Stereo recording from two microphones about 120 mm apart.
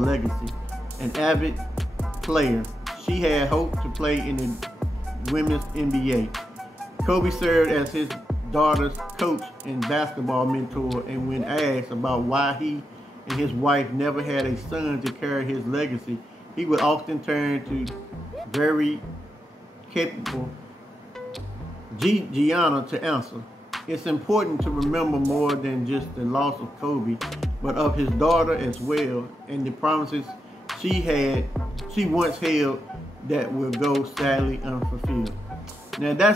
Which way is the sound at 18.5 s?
Centre (ahead or behind).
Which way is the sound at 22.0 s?
Centre (ahead or behind).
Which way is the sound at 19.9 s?
Centre (ahead or behind).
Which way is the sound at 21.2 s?
Centre (ahead or behind).